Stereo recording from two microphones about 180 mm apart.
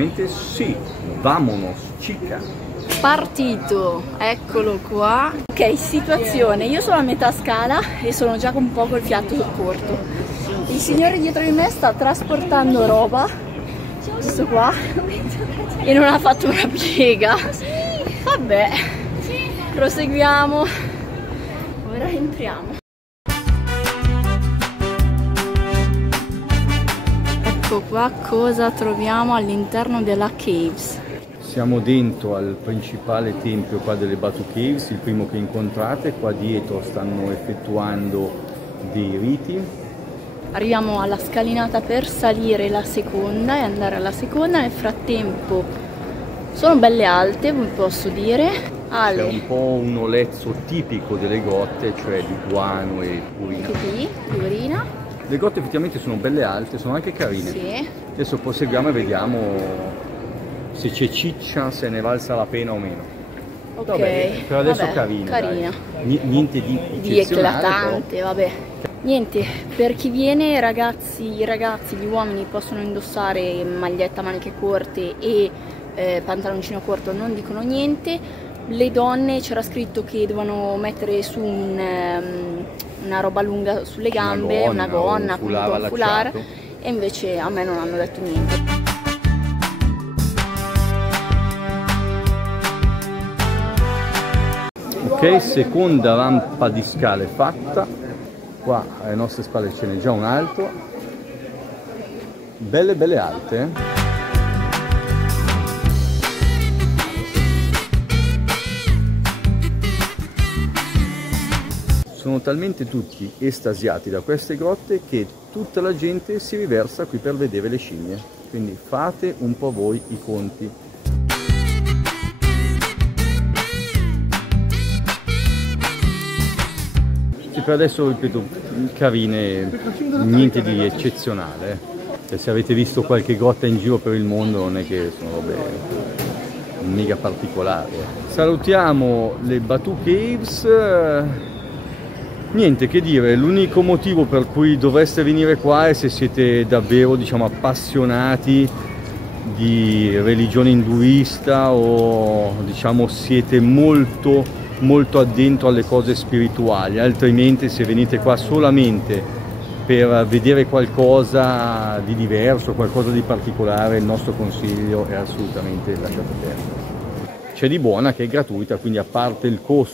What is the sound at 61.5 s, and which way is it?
Speech, 15° right (ahead or behind).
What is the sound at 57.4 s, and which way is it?
Speech, centre (ahead or behind).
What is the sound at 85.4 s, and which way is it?
Speech, 10° right (ahead or behind).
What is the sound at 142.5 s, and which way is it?
Speech, 10° right (ahead or behind).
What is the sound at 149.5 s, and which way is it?
Speech, 5° right (ahead or behind).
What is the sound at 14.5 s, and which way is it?
A woman's voice, 15° left (ahead or behind).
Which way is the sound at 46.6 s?
5° left (ahead or behind).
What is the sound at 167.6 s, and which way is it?
Speech, 10° right (ahead or behind).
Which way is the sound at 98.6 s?
15° right (ahead or behind).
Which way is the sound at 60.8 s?
30° right (ahead or behind).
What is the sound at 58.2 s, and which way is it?
Speech, 20° right (ahead or behind).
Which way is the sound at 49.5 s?
15° right (ahead or behind).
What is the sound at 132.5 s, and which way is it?
Speech, 10° right (ahead or behind).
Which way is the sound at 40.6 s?
5° right (ahead or behind).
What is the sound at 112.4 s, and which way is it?
Speech, 10° right (ahead or behind).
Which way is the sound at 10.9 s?
15° left (ahead or behind).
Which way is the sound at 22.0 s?
5° left (ahead or behind).